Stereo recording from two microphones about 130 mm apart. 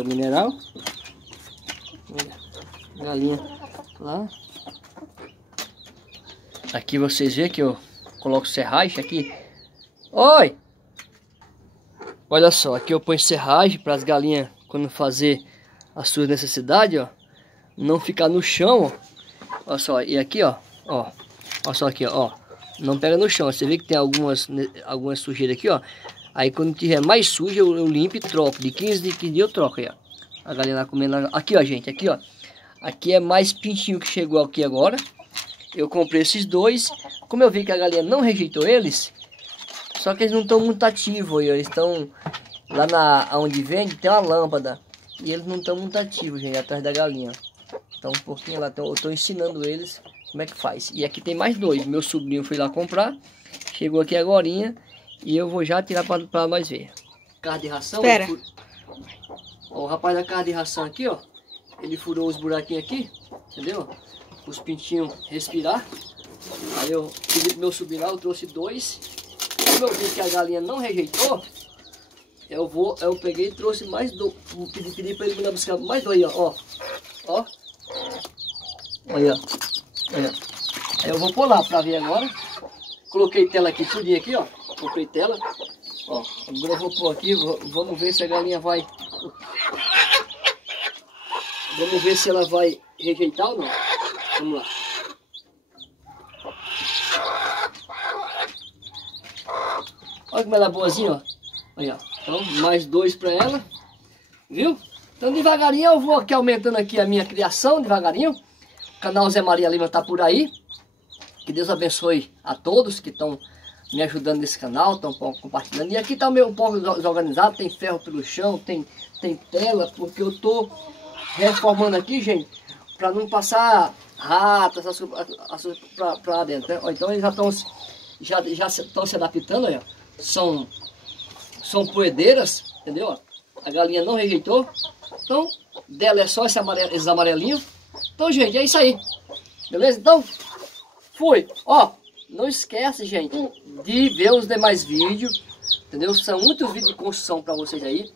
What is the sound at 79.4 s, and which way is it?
Chicken, 20° left (ahead or behind).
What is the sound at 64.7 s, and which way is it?
Speech, 5° right (ahead or behind).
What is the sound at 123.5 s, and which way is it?
Speech, 10° right (ahead or behind).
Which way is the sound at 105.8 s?
15° right (ahead or behind).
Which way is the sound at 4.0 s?
20° right (ahead or behind).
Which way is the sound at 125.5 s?
15° right (ahead or behind).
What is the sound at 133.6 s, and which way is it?
Speech, 55° right (ahead or behind).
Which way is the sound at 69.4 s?
5° left (ahead or behind).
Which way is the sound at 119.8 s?
55° left (ahead or behind).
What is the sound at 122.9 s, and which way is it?
Speech, 25° right (ahead or behind).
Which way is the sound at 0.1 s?
15° right (ahead or behind).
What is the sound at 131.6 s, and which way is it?
Speech, 60° right (ahead or behind).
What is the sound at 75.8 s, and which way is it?
Speech, 10° left (ahead or behind).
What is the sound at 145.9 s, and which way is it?
Speech, 5° left (ahead or behind).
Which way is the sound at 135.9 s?
55° right (ahead or behind).